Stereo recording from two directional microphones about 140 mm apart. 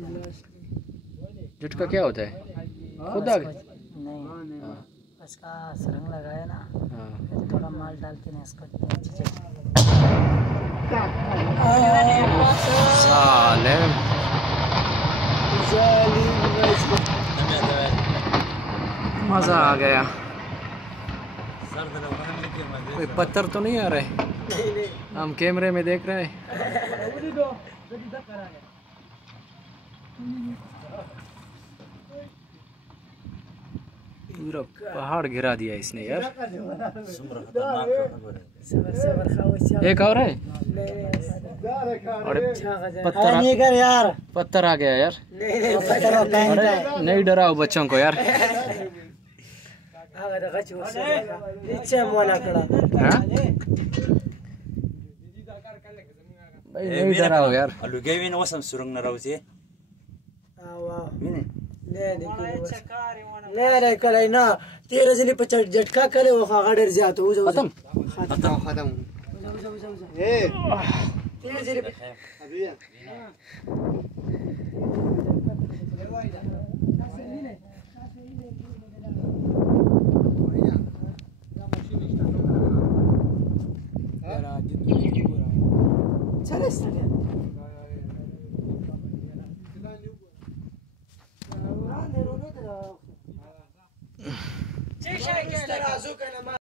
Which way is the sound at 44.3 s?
30° right (ahead or behind).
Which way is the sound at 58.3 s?
45° left (ahead or behind).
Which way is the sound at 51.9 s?
40° left (ahead or behind).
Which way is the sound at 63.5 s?
40° left (ahead or behind).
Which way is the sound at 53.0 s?
15° left (ahead or behind).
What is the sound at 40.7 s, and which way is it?
Music, 30° left (ahead or behind).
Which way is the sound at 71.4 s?
40° right (ahead or behind).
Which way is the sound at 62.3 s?
90° right.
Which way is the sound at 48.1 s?
30° left (ahead or behind).